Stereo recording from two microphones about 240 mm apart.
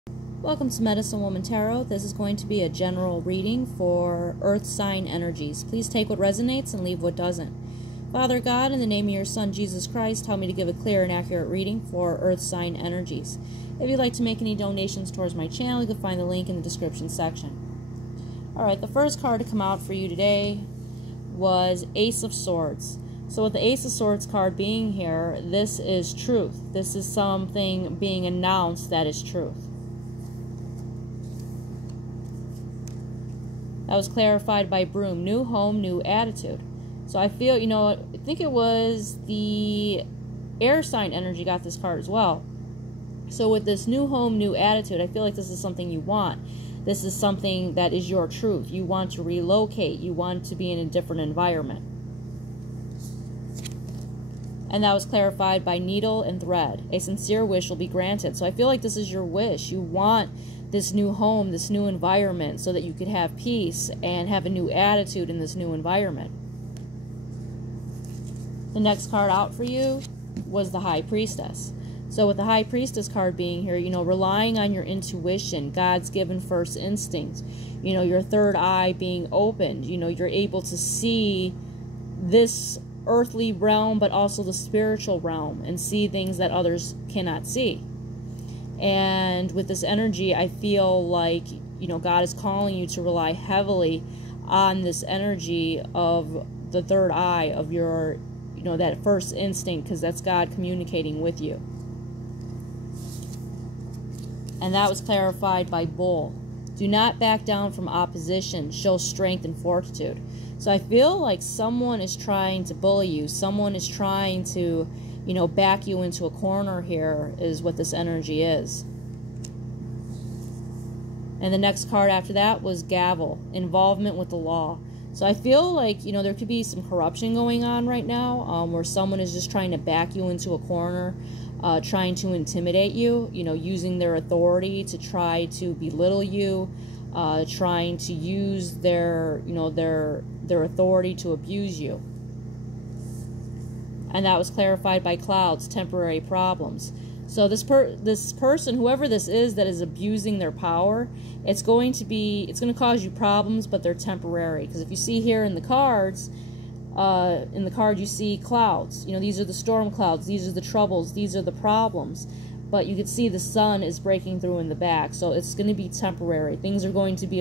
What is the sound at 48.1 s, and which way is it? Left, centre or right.
A woman's voice, left.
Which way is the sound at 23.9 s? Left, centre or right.
Left.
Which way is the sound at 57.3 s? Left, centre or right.
Left.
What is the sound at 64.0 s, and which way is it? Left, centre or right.
A woman's voice, left.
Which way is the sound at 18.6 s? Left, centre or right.
Left.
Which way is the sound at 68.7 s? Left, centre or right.
Left.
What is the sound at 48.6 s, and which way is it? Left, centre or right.
A woman's voice, left.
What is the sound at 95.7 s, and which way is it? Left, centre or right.
A woman's voice, left.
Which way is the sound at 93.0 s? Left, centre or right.
Left.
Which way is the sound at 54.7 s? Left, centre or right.
Left.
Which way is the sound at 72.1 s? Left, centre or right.
Left.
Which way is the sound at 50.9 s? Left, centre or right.
Left.